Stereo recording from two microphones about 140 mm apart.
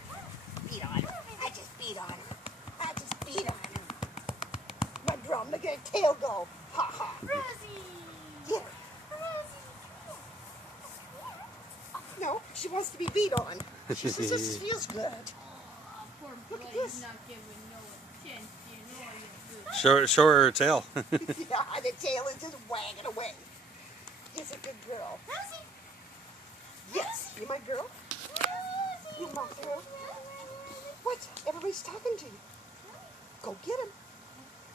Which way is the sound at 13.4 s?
25° left (ahead or behind).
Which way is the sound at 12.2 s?
55° left (ahead or behind).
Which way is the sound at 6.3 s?
30° left (ahead or behind).